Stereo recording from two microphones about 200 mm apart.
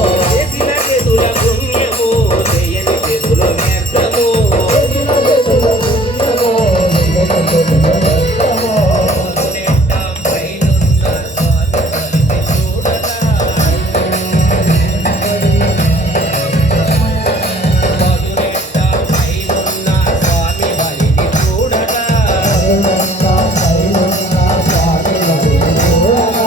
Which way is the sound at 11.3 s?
35° left (ahead or behind).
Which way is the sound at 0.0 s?
30° left (ahead or behind).